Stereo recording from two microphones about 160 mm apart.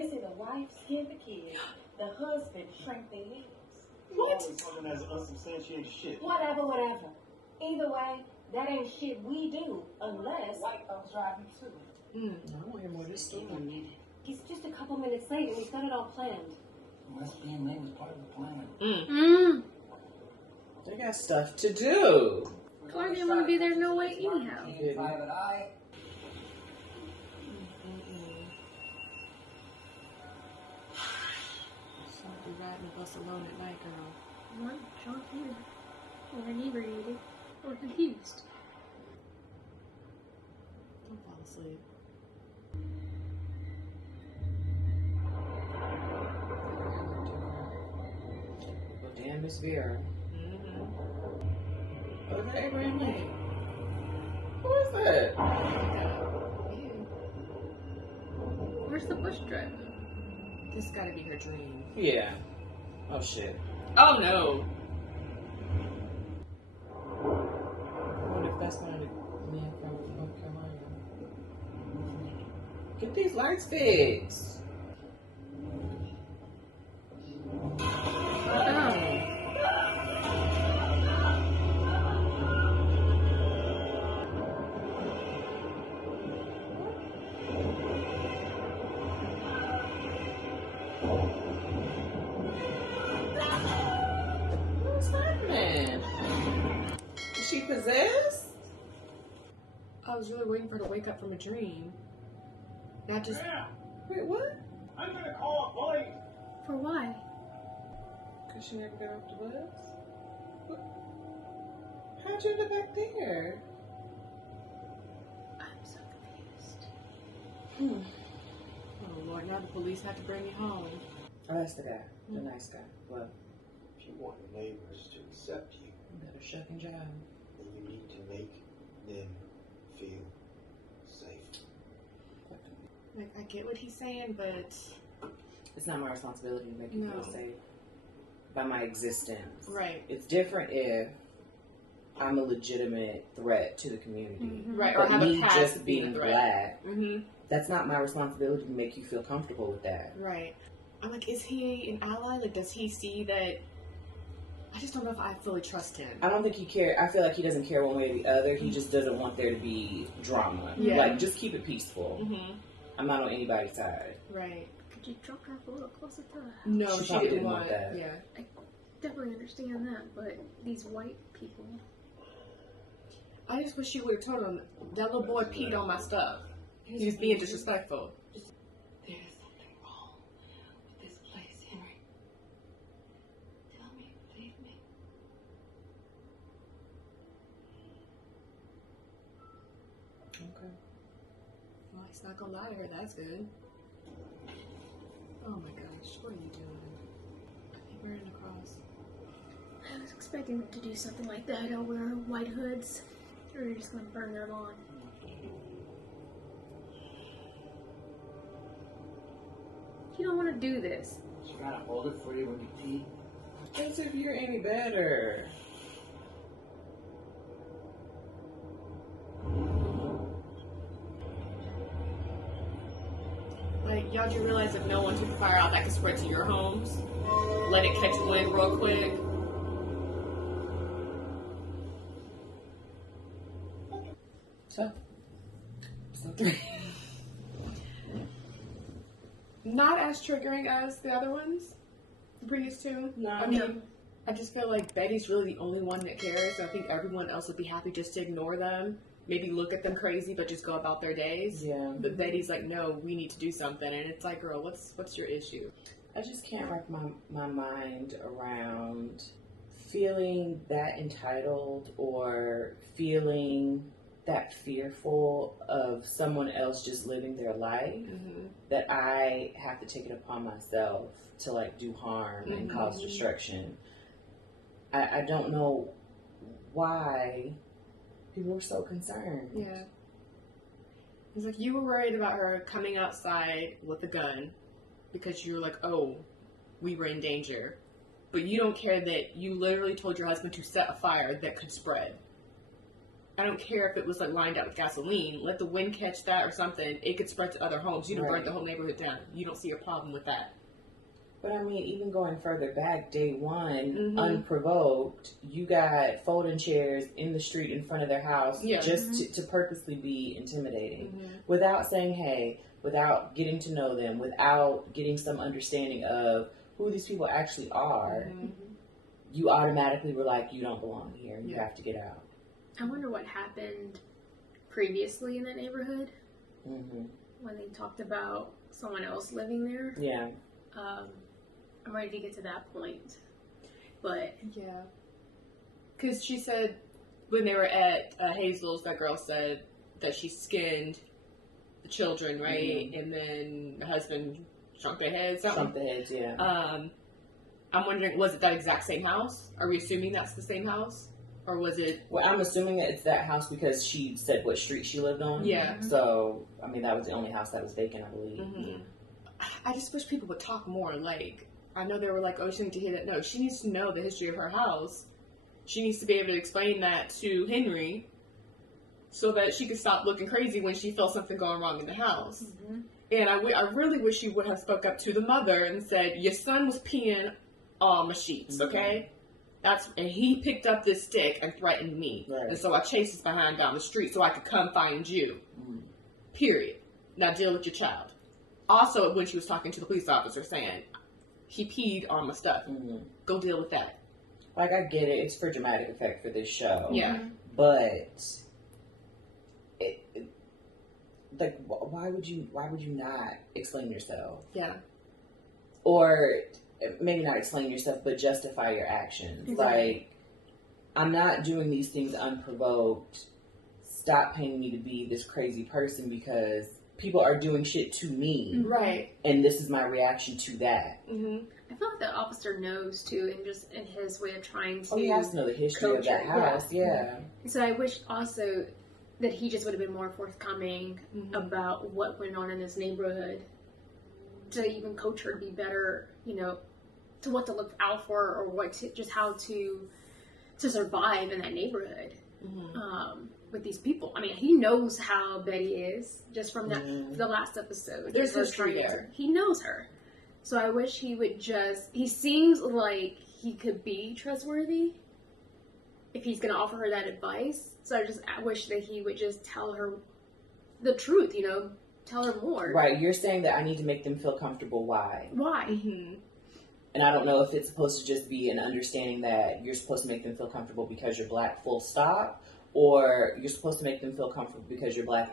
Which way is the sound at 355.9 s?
30° right (ahead or behind).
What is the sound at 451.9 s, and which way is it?
A woman's voice, centre (ahead or behind).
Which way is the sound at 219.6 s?
10° right (ahead or behind).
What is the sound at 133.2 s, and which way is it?
A woman's voice, 45° left (ahead or behind).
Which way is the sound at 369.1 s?
40° left (ahead or behind).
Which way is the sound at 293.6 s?
45° left (ahead or behind).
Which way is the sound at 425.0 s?
35° right (ahead or behind).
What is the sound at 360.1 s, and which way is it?
Speech, 45° left (ahead or behind).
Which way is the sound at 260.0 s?
30° right (ahead or behind).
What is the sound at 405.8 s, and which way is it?
Speech, 30° right (ahead or behind).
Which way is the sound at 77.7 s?
15° right (ahead or behind).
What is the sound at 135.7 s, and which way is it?
Speech, 30° right (ahead or behind).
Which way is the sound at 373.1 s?
45° left (ahead or behind).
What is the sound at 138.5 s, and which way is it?
Speech, 30° right (ahead or behind).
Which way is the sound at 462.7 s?
30° right (ahead or behind).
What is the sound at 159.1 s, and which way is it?
Speech, 15° right (ahead or behind).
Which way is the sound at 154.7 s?
40° left (ahead or behind).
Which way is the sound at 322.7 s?
Centre (ahead or behind).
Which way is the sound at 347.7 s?
45° left (ahead or behind).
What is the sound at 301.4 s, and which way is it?
Speech, 30° right (ahead or behind).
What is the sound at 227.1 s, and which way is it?
Music, 15° right (ahead or behind).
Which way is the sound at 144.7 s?
45° left (ahead or behind).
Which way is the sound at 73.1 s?
30° right (ahead or behind).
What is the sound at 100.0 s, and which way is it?
Speech, 45° left (ahead or behind).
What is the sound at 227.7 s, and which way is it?
A woman's voice, 45° left (ahead or behind).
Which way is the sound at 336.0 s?
40° left (ahead or behind).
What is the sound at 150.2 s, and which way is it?
A woman's voice, 45° left (ahead or behind).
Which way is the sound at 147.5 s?
30° right (ahead or behind).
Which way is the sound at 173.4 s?
40° left (ahead or behind).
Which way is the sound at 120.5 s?
40° left (ahead or behind).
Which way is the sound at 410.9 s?
30° right (ahead or behind).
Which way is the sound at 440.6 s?
Centre (ahead or behind).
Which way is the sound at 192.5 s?
45° left (ahead or behind).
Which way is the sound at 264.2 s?
30° right (ahead or behind).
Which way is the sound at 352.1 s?
30° right (ahead or behind).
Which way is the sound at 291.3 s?
40° left (ahead or behind).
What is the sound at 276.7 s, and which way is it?
Speech, 30° right (ahead or behind).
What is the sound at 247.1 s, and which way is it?
A woman's voice, 45° left (ahead or behind).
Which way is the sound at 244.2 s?
45° left (ahead or behind).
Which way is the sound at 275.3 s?
30° right (ahead or behind).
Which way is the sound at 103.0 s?
45° left (ahead or behind).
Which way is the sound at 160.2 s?
35° right (ahead or behind).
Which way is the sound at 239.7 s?
40° left (ahead or behind).